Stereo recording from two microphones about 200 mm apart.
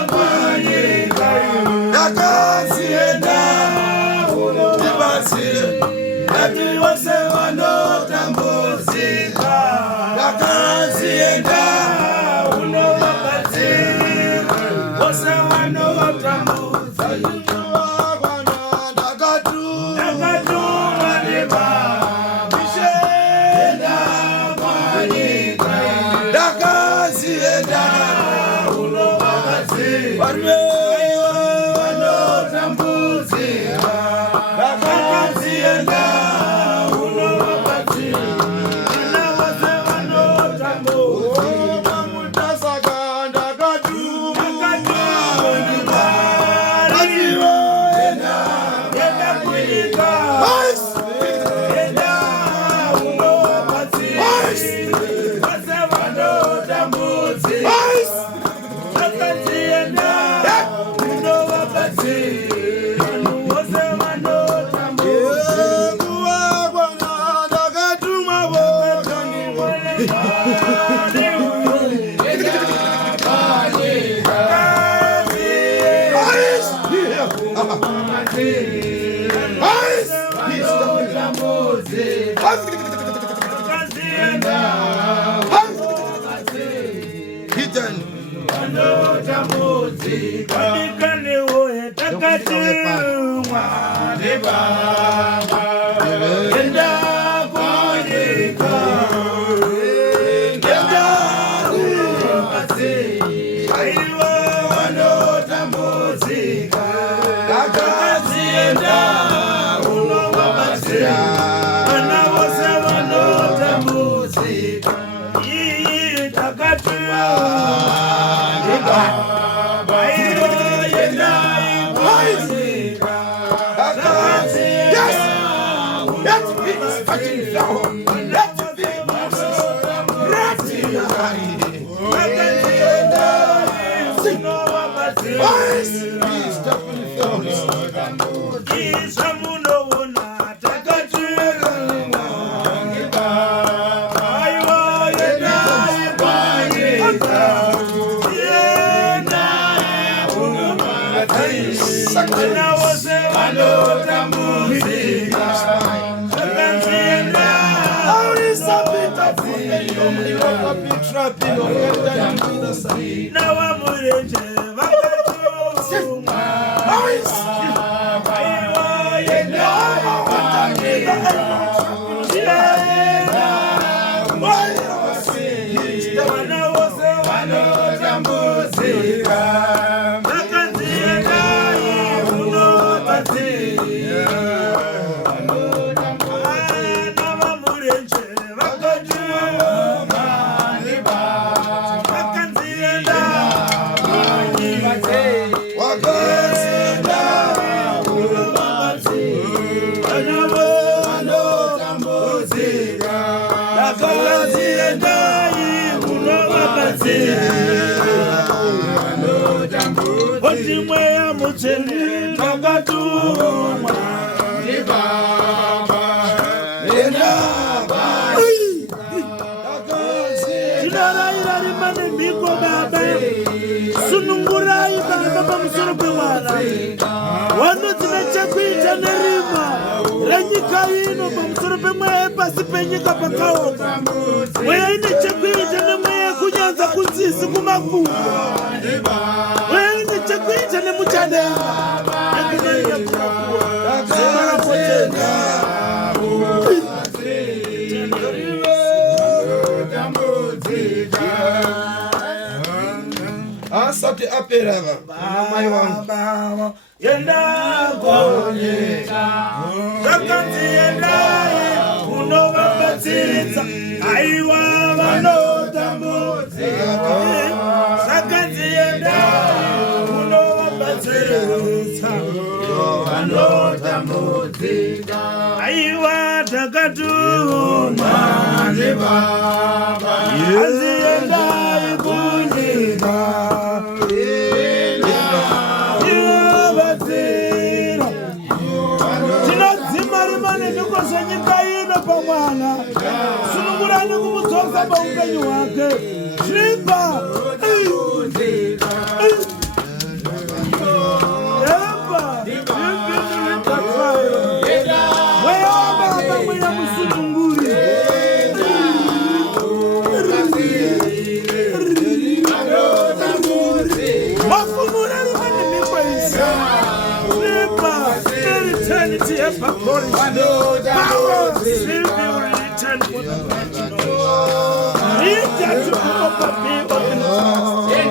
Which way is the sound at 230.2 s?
25° right (ahead or behind).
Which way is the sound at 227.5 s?
25° right (ahead or behind).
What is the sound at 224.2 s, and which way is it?
Music, 25° right (ahead or behind).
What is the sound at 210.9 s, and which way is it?
Music, 30° right (ahead or behind).